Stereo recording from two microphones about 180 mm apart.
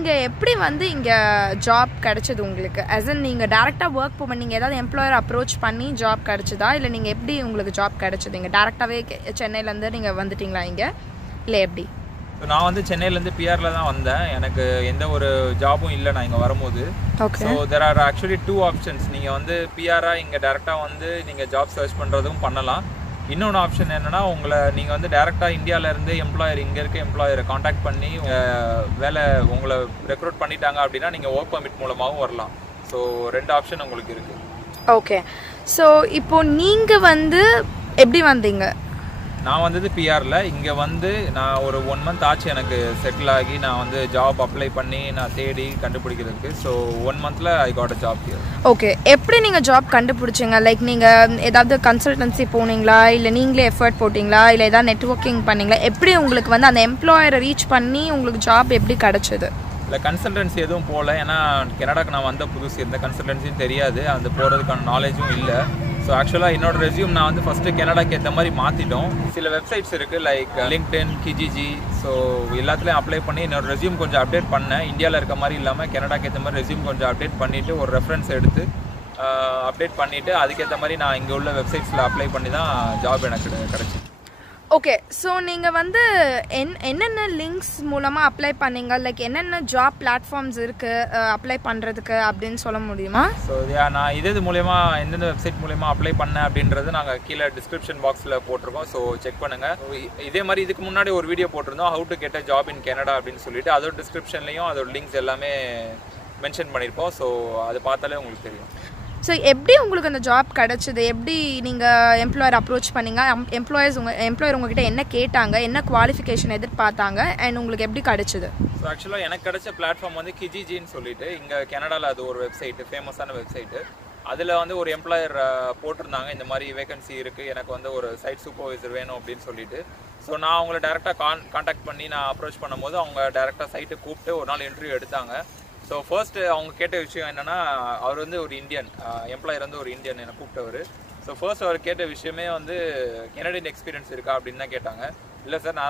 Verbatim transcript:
இங்கே எப்படி வந்து இங்கே ஜாப் கிடைச்சது உங்களுக்கு? as in நீங்கள் டேரெக்டாக ஒர்க் போக நீங்கள் ஏதாவது எம்ப்ளாயர் அப்ரோச் பண்ணி ஜாப் கிடைச்சதா, இல்லை நீங்கள் எப்படி உங்களுக்கு ஜாப் கிடைச்சது? இங்கே டேரெக்டாகவே சென்னையிலேருந்து நீங்கள் வந்துட்டிங்களா இங்கே, இல்லை எப்படி? நான் வந்து சென்னையிலேருந்து பிஆரில் தான் வந்தேன். எனக்கு எந்த ஒரு ஜாபும் இல்லை நான் இங்கே வரும்போது. So there are actually two options. நீங்கள் வந்து பிஆராக இங்கே டேரெக்டாக வந்து நீங்கள் ஜாப் சர்ச் பண்ணுறதும் பண்ணலாம். இன்னொன்று ஆப்ஷன் என்னென்னா, உங்களை நீங்கள் வந்து டேரெக்டாக இந்தியாவிலேருந்து எம்ப்ளாயர் இங்கே இருக்க எம்ப்ளாயரை காண்டாக்ட் பண்ணி வேலை உங்களை ரெக்ரூட் பண்ணிட்டாங்க அப்படின்னா நீங்கள் ஒர்க் பர்மிட் மூலமாகவும் வரலாம். ஸோ ரெண்டு ஆப்ஷன் உங்களுக்கு இருக்குது. ஓகே. ஸோ இப்போது நீங்கள் வந்து எப்படி வந்தீங்க? நான் வந்தது பிஆரில். இங்கே வந்து நான் ஒரு ஒன் மந்த் ஆச்சு எனக்கு செட்டில் ஆகி நான் வந்து ஜாப் அப்ளை பண்ணி நான் தேடி கண்டுபிடிக்கிறதுக்கு. ஸோ ஒன் மந்தில் I got a job here. Okay. எப்படி நீங்கள் ஜாப் கண்டுபிடிச்சிங்க? லைக் நீங்கள் ஏதாவது கன்சல்டன்சி போனீங்களா, இல்லை நீங்களே எஃபர்ட் போட்டிங்களா, இல்லை ஏதாவது நெட்வொர்க்கிங் பண்ணிங்களா? எப்படி உங்களுக்கு வந்து அந்த எம்ப்ளாயரை ரீச் பண்ணி உங்களுக்கு ஜாப் எப்படி கிடச்சிது? இல்லை கன்சல்டன்சி எதுவும் போகல. ஏன்னா கனடாக்கு நான் வந்த புதுசு, எந்த கன்சல்டன்சியும் தெரியாது, அந்த போகிறதுக்கான நாலேஜும் இல்லை. ஸோ ஆக்சுவலாக என்னோட ரெஸ்யூம் நான் வந்து ஃபஸ்ட்டு கனடாக்கு ஏற்ற மாதிரி மாற்றிட்டோம். சில வெப்சைட்ஸ் இருக்குது லைக் லிங்க்டின், கிஜிஜி. ஸோ எல்லாத்துலேயும் அப்ளை பண்ணி என்னோட ரெஸ்யூம் கொஞ்சம் அப்டேட் பண்ணேன். இந்தியாவில் இருக்க மாதிரி இல்லாமல் கனடாக்கு ஏற்ற மாதிரி ரெஸ்யூம் கொஞ்சம் அப்டேட் பண்ணிவிட்டு ஒரு ரெஃபரன்ஸ் எடுத்து அப்டேட் பண்ணிவிட்டு அதுக்கேற்ற மாதிரி நான் இங்கே உள்ள வெப்சைட்ஸில் அப்ளை பண்ணி தான் ஜாப் எனக்கு கிடச்சி. ஓகே. ஸோ நீங்கள் வந்து என் என்னென்ன லிங்க்ஸ் மூலமாக அப்ளை பண்ணீங்க? லைக் என்னென்ன ஜாப் பிளாட்ஃபார்ம்ஸ் இருக்குது அப்ளை பண்ணுறதுக்கு அப்படின்னு சொல்ல முடியுமா? ஸோ நான் இது இது மூலயமா எந்தெந்த வெப்சைட் மூலயமா அப்ளை பண்ணேன் அப்படின்றது நாங்கள் கீழே டிஸ்கிரிப்ஷன் பாக்ஸில் போட்டிருக்கோம். ஸோ செக் பண்ணுங்கள். இதே மாதிரி இதுக்கு முன்னாடி ஒரு வீடியோ போட்டிருந்தோம், how to get a job in Canada அப்படின்னு சொல்லிட்டு. அதோட டிஸ்கிரிப்ஷன்லேயும் அதோட லிங்க்ஸ் எல்லாமே மென்ஷன் பண்ணியிருப்போம். ஸோ அது பார்த்தாலே உங்களுக்கு தெரியும். ஸோ எப்படி உங்களுக்கு அந்த ஜாப் கிடச்சிது? எப்படி நீங்கள் எம்ப்ளாயர் அப்ரோச் பண்ணிங்க? எம்ப்ளாயர்ஸ் உங்கள் எம்ப்ளாயர் உங்கள்கிட்ட என்ன கேட்டாங்க, என்ன குவாலிஃபிகேஷன் எதிர்பார்த்தாங்க, அண்ட் உங்களுக்கு எப்படி கிடச்சிது? ஸோ ஆக்சுவலாக எனக்கு கிடைச்ச பிளாட்ஃபார்ம் வந்து கிஜிஜின்னு சொல்லிட்டு இங்கே கனடாவில் அது ஒரு வெப்சைட்டு, ஃபேமஸான வெப்சைட்டு. அதில் வந்து ஒரு எம்ப்ளாயர் போட்டிருந்தாங்க இந்த மாதிரி வேகன்சி இருக்குது, எனக்கு வந்து ஒரு சைட் சூப்பர்வைசர் வேணும் அப்படின்னு சொல்லிட்டு. ஸோ நான் அவங்கள டேரெக்டாக கான் கான்டாக்ட் பண்ணி நான் அப்ரோச் பண்ணும்போது அவங்க டேரெக்டாக சைட்டு கூப்பிட்டு ஒரு நாள் இன்டர்வியூ எடுத்தாங்க. ஸோ ஃபர்ஸ்ட்டு அவங்க கேட்ட விஷயம் என்னென்னா, அவர் வந்து ஒரு இந்தியன் எம்ப்ளாயர் வந்து ஒரு இந்தியன் என்னை கூப்பிட்டவர். ஸோ ஃபர்ஸ்ட் அவர் கேட்ட விஷயமே வந்து கனடியன் எக்ஸ்பீரியன்ஸ் இருக்கா அப்படின்னு தான் கேட்டாங்க. இல்லை சார் நான்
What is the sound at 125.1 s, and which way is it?
Speech, centre (ahead or behind).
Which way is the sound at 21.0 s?
Centre (ahead or behind).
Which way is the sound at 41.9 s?
Centre (ahead or behind).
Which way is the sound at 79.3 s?
Centre (ahead or behind).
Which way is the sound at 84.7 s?
5° right (ahead or behind).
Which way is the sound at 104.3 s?
Centre (ahead or behind).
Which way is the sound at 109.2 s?
5° right (ahead or behind).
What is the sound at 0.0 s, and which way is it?
Speech, 5° right (ahead or behind).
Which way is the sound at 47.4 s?
Centre (ahead or behind).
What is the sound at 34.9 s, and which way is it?
Speech, 5° right (ahead or behind).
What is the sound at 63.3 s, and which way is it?
Speech, centre (ahead or behind).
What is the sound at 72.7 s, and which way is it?
Speech, centre (ahead or behind).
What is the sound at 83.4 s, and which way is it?
Mechanisms, 25° left (ahead or behind).